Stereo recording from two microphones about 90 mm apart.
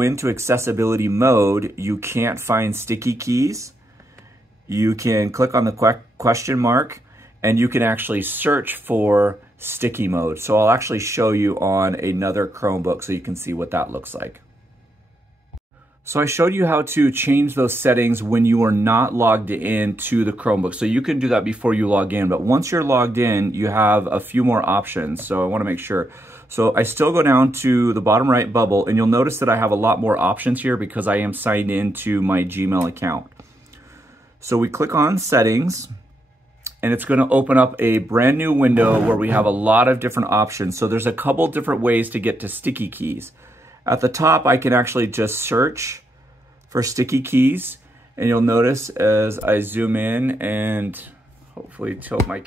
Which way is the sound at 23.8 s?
20° right (ahead or behind).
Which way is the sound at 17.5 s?
25° right (ahead or behind).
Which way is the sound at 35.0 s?
35° right (ahead or behind).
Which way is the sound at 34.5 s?
30° right (ahead or behind).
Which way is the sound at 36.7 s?
20° right (ahead or behind).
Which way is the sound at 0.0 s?
30° right (ahead or behind).